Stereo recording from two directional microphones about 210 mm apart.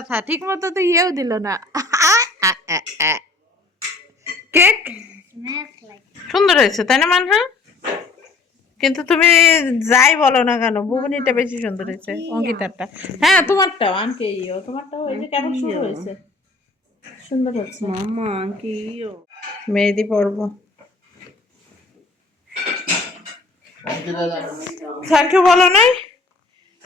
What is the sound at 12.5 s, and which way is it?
Speech, 5° right (ahead or behind).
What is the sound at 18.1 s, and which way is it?
Speech, 30° right (ahead or behind).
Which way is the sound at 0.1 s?
10° right (ahead or behind).